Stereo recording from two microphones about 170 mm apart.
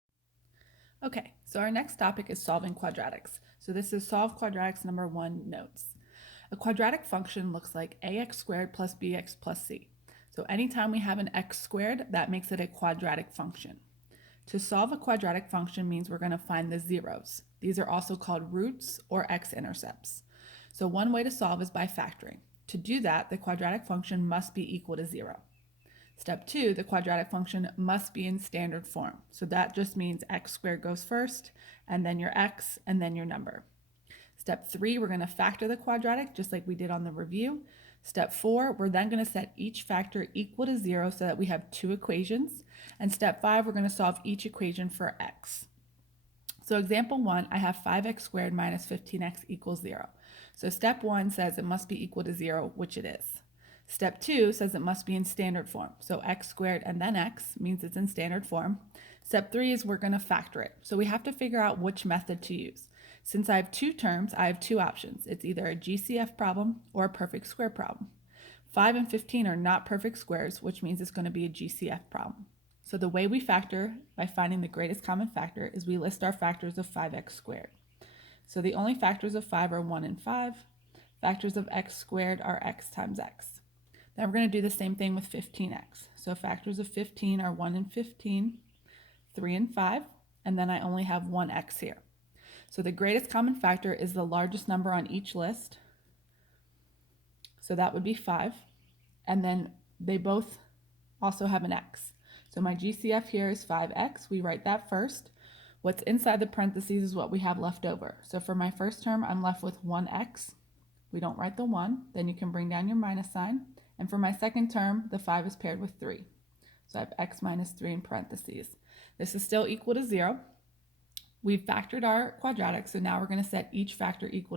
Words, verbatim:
Okay, so our next topic is solving quadratics. So this is solve quadratics number one notes. A quadratic function looks like ax squared plus bx plus c. So anytime we have an x squared, that makes it a quadratic function. To solve a quadratic function means we're going to find the zeros. These are also called roots or x-intercepts. So one way to solve is by factoring. To do that, the quadratic function must be equal to zero. Step two, the quadratic function must be in standard form. So that just means x squared goes first, and then your x, and then your number. Step three, we're going to factor the quadratic just like we did on the review. Step four, we're then going to set each factor equal to zero so that we have two equations. And step five, we're going to solve each equation for x. So example one, I have five x squared minus fifteen x equals zero. So step one says it must be equal to zero, which it is. Step two says it must be in standard form. So x squared and then x means it's in standard form. Step three is we're going to factor it. So we have to figure out which method to use. Since I have two terms, I have two options. It's either a G C F problem or a perfect square problem. five and fifteen are not perfect squares, which means it's going to be a G C F problem. So the way we factor by finding the greatest common factor is we list our factors of five x squared. So the only factors of five are one and five. Factors of x squared are x times x. Then we're going to do the same thing with fifteen x. So factors of fifteen are one and fifteen, three and five, and then I only have one x here. So the greatest common factor is the largest number on each list. So that would be five. And then they both also have an x. So my G C F here is five x. We write that first. What's inside the parentheses is what we have left over. So for my first term, I'm left with one x. We don't write the one. Then you can bring down your minus sign. And for my second term, the five is paired with three. So I have x minus three in parentheses. This is still equal to zero. We've factored our quadratic, so now we're going to set each factor equal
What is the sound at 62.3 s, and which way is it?
Speech, 40° right (ahead or behind).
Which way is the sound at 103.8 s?
25° right (ahead or behind).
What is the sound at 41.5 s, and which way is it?
Speech, 45° right (ahead or behind).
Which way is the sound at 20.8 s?
45° right (ahead or behind).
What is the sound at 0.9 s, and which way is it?
A woman's voice, 50° right (ahead or behind).